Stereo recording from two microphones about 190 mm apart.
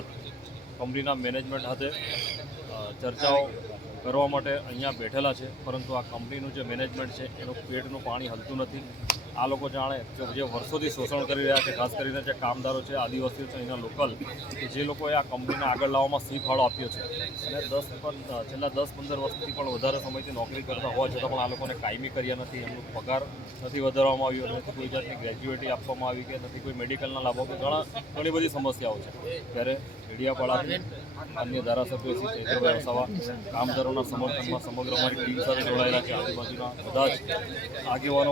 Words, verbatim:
કંપનીના મેનેજમેન્ટ સાથે ચર્ચાઓ કરવા માટે અહીંયા બેઠેલા છે, પરંતુ આ કંપનીનું જે મેનેજમેન્ટ છે એનું પેટનું પાણી હલતું નથી. આ લોકો જાણે જે વર્ષોથી શોષણ કરી રહ્યા છે, ખાસ કરીને જે કામદારો છે, આદિવાસીઓ છે, અહીંના લોકલ, કે જે લોકોએ આ કંપનીને આગળ લાવવામાં સિંહ ફાળો આપ્યો છે અને દસ છેલ્લા દસ પંદર વર્ષથી પણ વધારે સમયથી નોકરી કરતા હોવા છતાં પણ આ લોકોને કાયમી કર્યા નથી, એમનો પગાર નથી વધારવામાં આવ્યો, નથી કોઈ જાતની ગ્રેજ્યુએટી આપવામાં આવી કે નથી કોઈ મેડિકલના લાભો, કે ઘણા ઘણી બધી સમસ્યાઓ છે. ત્યારે ડેડિયાપાડાથી અન્ય ધારાસભ્યો શ્રી ચૈત્રભાઈ વસાવા કામદારોના સમર્થનમાં સમગ્ર અમારી ટીમ સાથે જોડાયેલા છે. આજુબાજુના બધા જ આગેવાનો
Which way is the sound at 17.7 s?
30° left (ahead or behind).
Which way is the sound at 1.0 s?
30° left (ahead or behind).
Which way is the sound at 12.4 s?
30° left (ahead or behind).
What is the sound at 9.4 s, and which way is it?
Speech, 25° left (ahead or behind).